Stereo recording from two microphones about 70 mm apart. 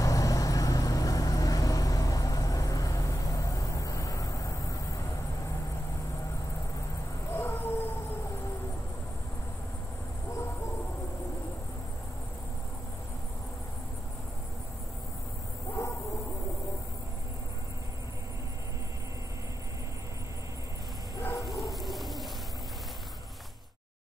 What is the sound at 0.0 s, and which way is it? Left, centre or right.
Vehicle, left.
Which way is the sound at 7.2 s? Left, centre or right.
Left.